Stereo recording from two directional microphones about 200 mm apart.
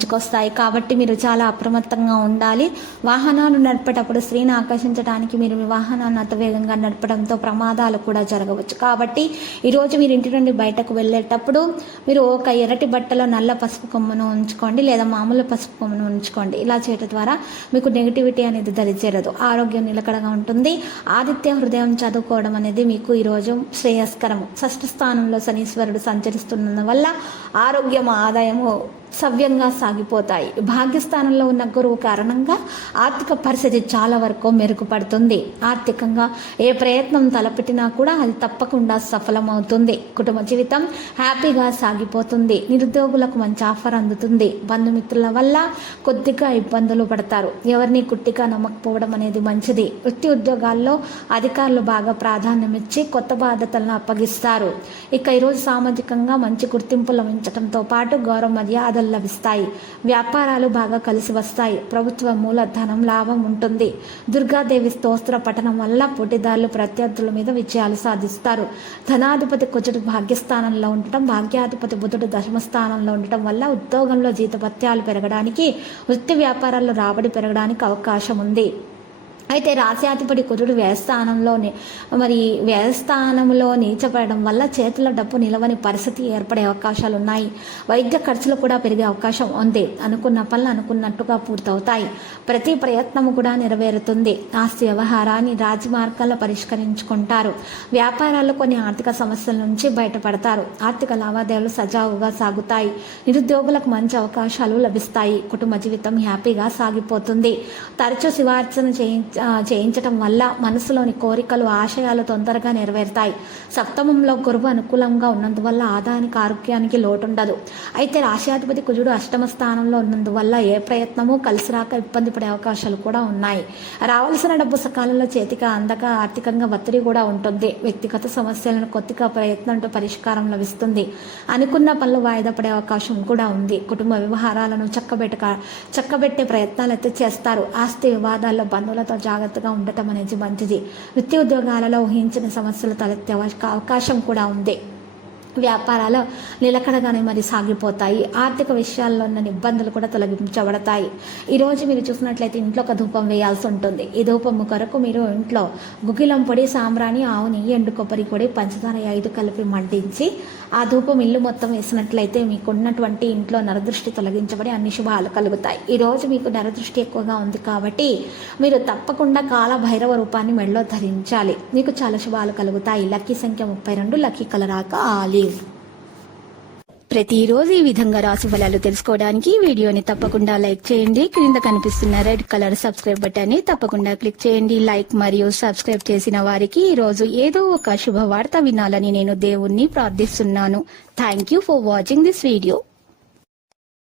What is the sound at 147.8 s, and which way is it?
A woman's voice, 50° right (ahead or behind).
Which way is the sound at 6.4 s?
45° right (ahead or behind).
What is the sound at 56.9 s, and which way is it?
A woman's voice, 50° right (ahead or behind).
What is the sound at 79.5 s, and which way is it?
A woman's voice, 50° right (ahead or behind).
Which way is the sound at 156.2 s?
45° right (ahead or behind).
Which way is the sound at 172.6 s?
45° right (ahead or behind).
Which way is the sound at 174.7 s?
15° right (ahead or behind).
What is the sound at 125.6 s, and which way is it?
A woman's voice, 50° right (ahead or behind).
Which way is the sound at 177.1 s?
65° right (ahead or behind).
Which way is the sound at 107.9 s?
50° right (ahead or behind).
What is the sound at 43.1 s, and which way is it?
A woman's voice, 45° right (ahead or behind).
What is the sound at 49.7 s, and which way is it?
A woman's voice, 45° right (ahead or behind).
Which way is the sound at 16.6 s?
45° right (ahead or behind).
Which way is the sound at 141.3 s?
50° right (ahead or behind).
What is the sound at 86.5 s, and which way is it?
A woman's voice, 50° right (ahead or behind).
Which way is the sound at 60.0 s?
45° right (ahead or behind).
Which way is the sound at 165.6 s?
45° right (ahead or behind).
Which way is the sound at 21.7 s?
45° right (ahead or behind).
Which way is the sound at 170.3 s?
50° right (ahead or behind).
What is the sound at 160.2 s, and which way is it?
A woman's voice, 40° right (ahead or behind).